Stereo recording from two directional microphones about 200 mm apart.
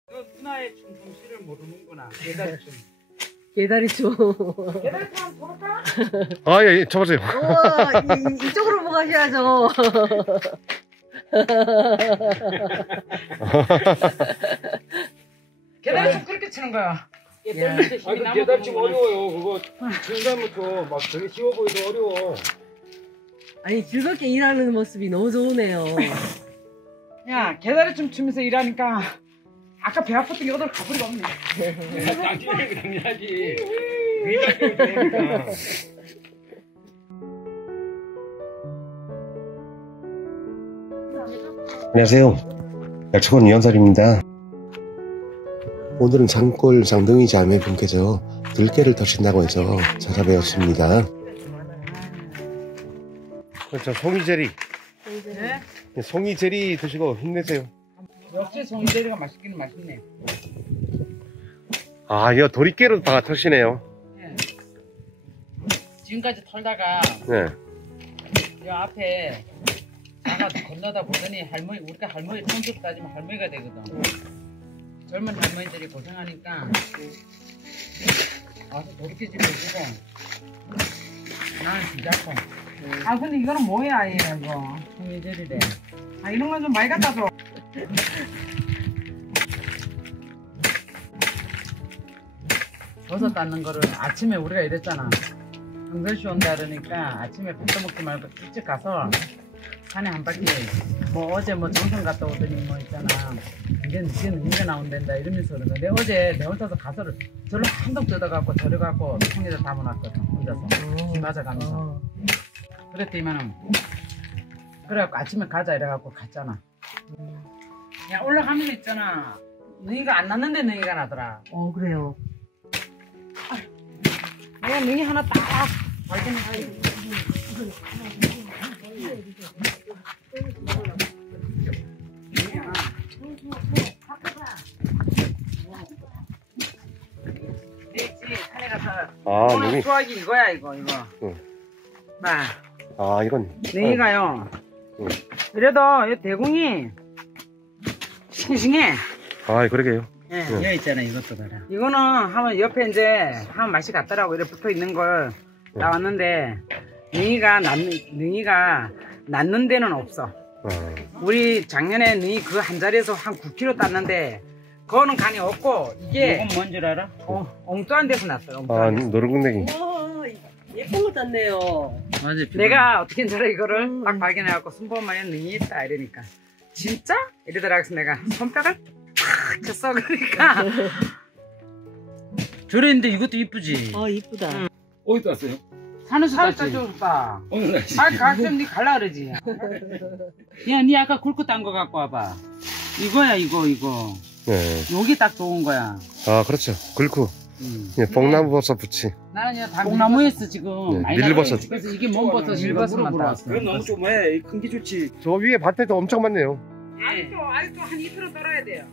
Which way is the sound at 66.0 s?
40° right (ahead or behind).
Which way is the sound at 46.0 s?
20° left (ahead or behind).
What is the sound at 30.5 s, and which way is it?
Speech, 10° left (ahead or behind).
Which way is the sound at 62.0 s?
10° right (ahead or behind).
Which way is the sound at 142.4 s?
Centre (ahead or behind).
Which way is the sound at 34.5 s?
25° right (ahead or behind).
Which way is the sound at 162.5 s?
Centre (ahead or behind).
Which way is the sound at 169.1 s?
Centre (ahead or behind).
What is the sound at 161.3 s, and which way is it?
Speech, 10° right (ahead or behind).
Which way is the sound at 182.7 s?
90° right.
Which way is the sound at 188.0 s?
5° left (ahead or behind).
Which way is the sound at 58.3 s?
45° right (ahead or behind).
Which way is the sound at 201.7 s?
55° right (ahead or behind).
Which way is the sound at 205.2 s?
5° left (ahead or behind).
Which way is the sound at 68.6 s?
40° right (ahead or behind).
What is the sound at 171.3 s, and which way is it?
Speech, 30° right (ahead or behind).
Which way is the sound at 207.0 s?
65° right (ahead or behind).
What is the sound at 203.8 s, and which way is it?
Speech, 45° right (ahead or behind).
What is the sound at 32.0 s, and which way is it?
Speech, 35° left (ahead or behind).